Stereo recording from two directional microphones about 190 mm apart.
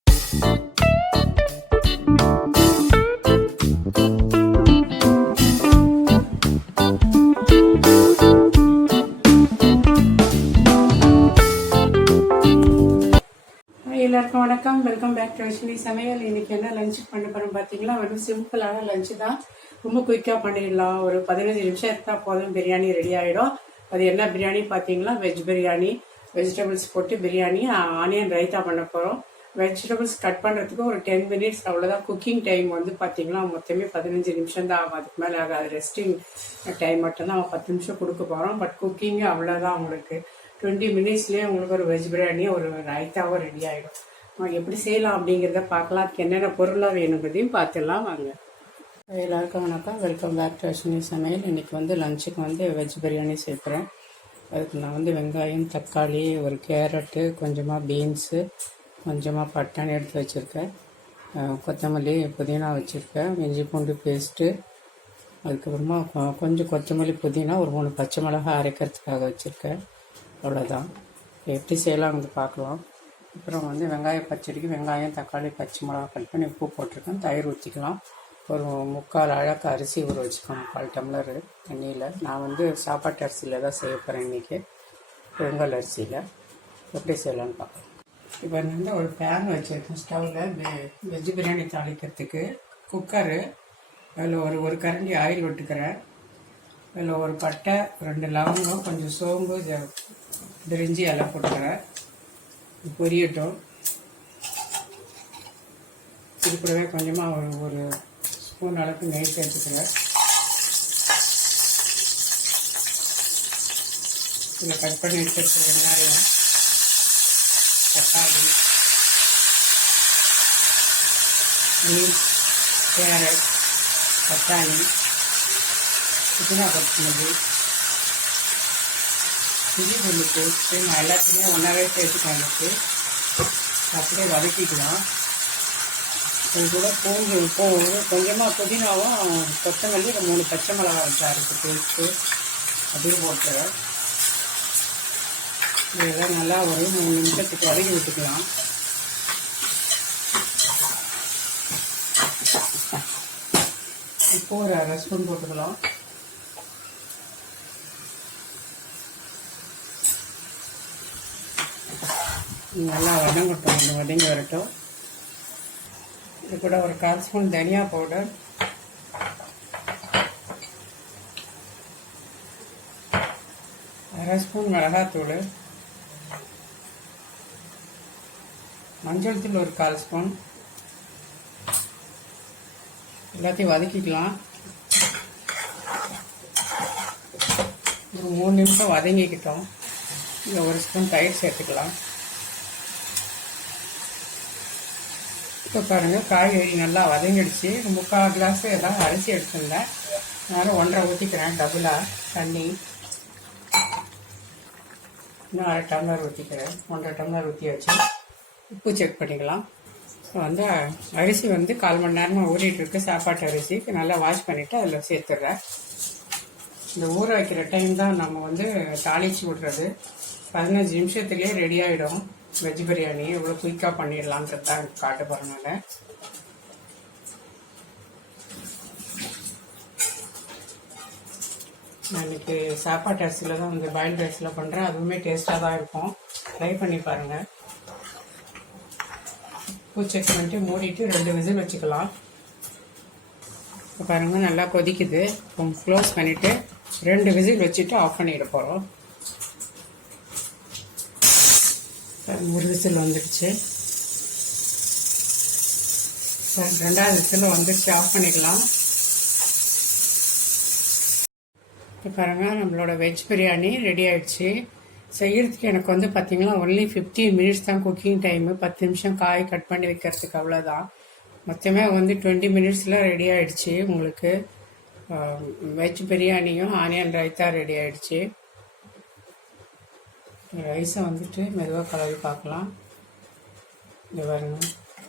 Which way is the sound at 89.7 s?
35° right (ahead or behind).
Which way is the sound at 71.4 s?
25° left (ahead or behind).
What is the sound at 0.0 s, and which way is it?
Music, centre (ahead or behind).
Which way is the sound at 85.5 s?
10° left (ahead or behind).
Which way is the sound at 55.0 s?
30° left (ahead or behind).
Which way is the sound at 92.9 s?
50° right (ahead or behind).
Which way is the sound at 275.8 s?
50° left (ahead or behind).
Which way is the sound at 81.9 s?
15° left (ahead or behind).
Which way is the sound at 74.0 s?
10° left (ahead or behind).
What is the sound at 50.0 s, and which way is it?
Speech, 20° left (ahead or behind).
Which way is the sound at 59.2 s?
25° left (ahead or behind).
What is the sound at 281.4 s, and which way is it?
Speech, 25° left (ahead or behind).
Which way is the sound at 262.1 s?
50° left (ahead or behind).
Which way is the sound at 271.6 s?
50° left (ahead or behind).